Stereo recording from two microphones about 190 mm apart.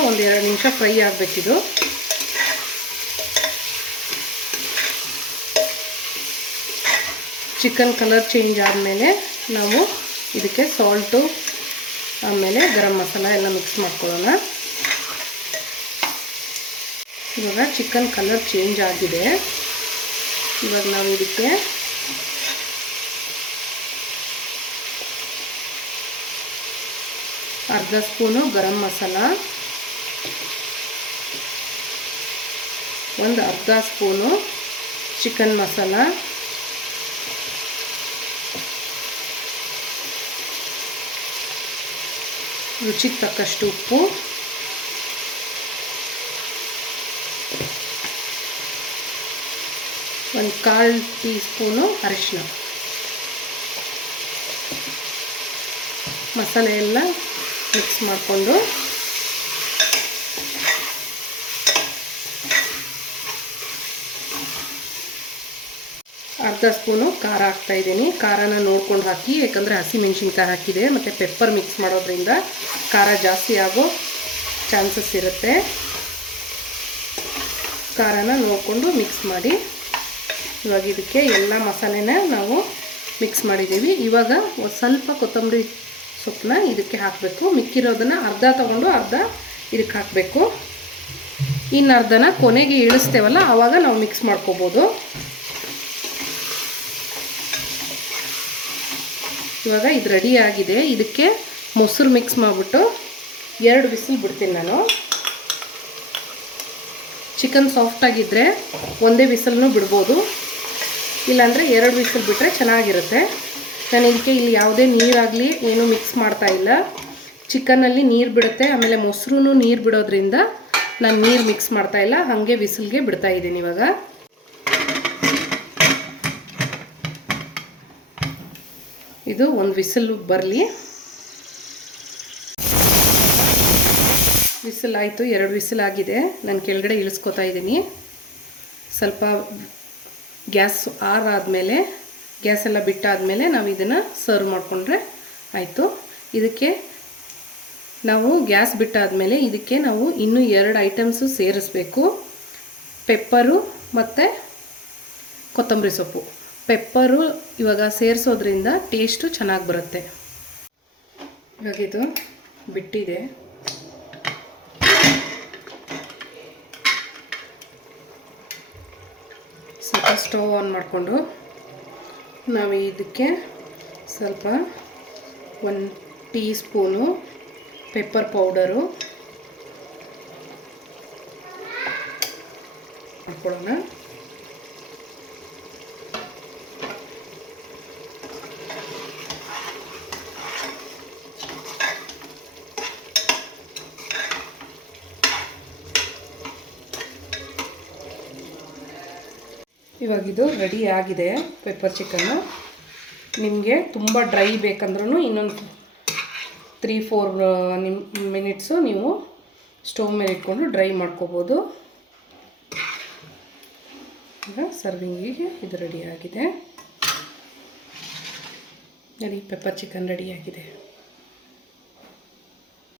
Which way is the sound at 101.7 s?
55° left (ahead or behind).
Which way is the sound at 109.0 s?
55° left (ahead or behind).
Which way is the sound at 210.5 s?
35° left (ahead or behind).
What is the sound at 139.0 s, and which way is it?
Speech, 50° left (ahead or behind).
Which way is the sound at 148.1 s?
50° left (ahead or behind).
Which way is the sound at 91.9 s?
55° left (ahead or behind).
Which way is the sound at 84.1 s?
60° left (ahead or behind).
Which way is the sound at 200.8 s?
35° left (ahead or behind).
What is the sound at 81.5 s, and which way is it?
Speech, 55° left (ahead or behind).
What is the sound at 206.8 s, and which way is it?
Speech, 30° left (ahead or behind).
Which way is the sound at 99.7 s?
65° left (ahead or behind).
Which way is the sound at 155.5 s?
50° left (ahead or behind).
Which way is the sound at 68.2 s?
65° left (ahead or behind).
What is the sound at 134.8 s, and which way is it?
Speech, 50° left (ahead or behind).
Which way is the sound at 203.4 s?
35° left (ahead or behind).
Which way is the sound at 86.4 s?
65° left (ahead or behind).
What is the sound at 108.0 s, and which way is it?
Speech, 65° left (ahead or behind).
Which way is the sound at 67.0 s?
60° left (ahead or behind).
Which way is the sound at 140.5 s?
50° left (ahead or behind).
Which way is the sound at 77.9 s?
60° left (ahead or behind).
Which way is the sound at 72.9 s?
60° left (ahead or behind).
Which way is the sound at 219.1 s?
40° left (ahead or behind).